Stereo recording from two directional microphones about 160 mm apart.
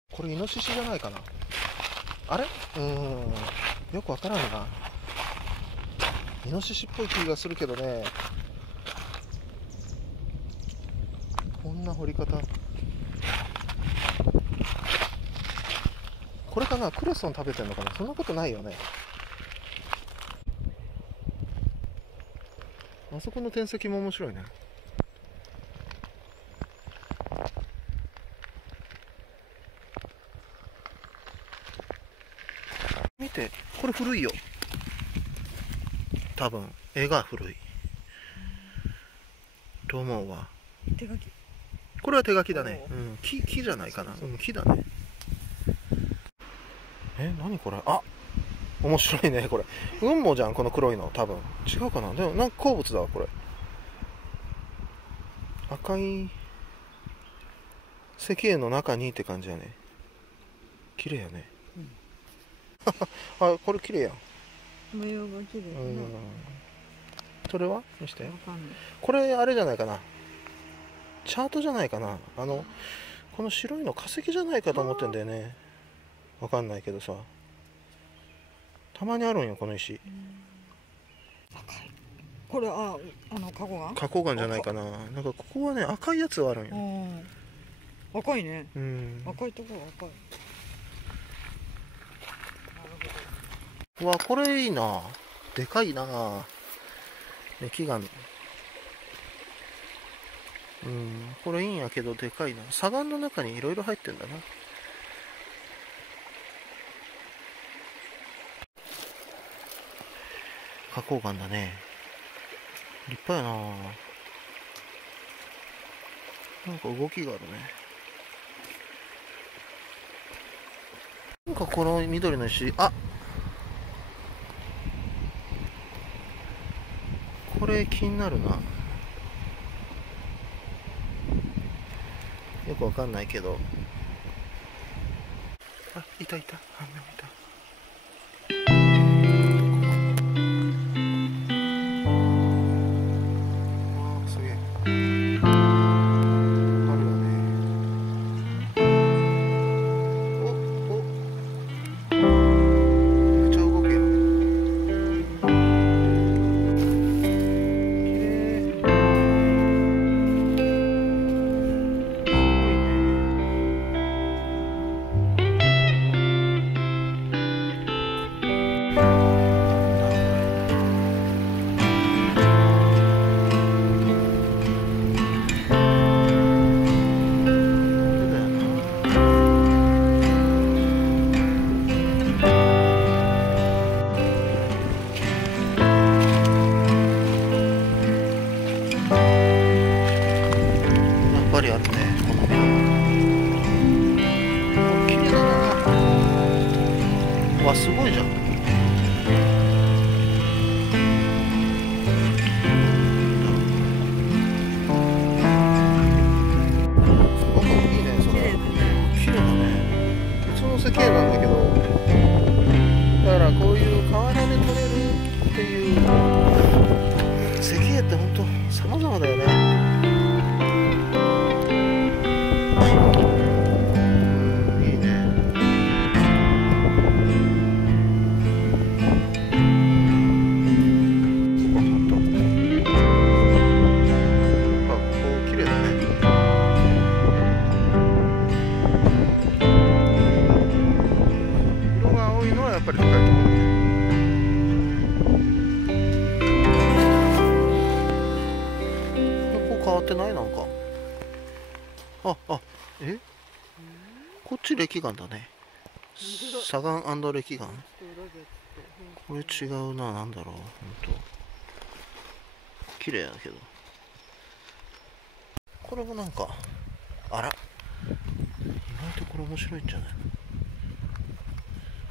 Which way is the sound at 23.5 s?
20° left (ahead or behind).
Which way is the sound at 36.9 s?
5° left (ahead or behind).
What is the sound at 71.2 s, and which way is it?
Speech, 5° left (ahead or behind).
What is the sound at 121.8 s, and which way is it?
Speech, 5° left (ahead or behind).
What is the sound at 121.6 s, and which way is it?
Speech, 15° right (ahead or behind).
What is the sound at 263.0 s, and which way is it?
Speech, 5° left (ahead or behind).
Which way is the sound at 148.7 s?
Centre (ahead or behind).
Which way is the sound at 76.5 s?
Centre (ahead or behind).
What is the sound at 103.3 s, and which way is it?
Speech, 10° left (ahead or behind).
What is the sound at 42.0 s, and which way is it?
Speech, centre (ahead or behind).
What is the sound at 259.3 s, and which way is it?
Speech, centre (ahead or behind).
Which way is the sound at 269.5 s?
5° right (ahead or behind).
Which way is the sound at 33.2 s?
15° left (ahead or behind).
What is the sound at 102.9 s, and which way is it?
Speech, 15° right (ahead or behind).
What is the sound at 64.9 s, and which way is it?
Speech, 30° right (ahead or behind).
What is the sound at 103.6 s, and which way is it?
Speech, 10° right (ahead or behind).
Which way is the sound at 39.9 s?
Centre (ahead or behind).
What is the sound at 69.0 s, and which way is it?
Speech, centre (ahead or behind).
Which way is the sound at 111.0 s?
15° right (ahead or behind).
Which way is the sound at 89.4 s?
50° left (ahead or behind).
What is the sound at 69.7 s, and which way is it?
Speech, 20° right (ahead or behind).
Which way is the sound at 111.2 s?
5° left (ahead or behind).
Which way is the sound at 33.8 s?
5° right (ahead or behind).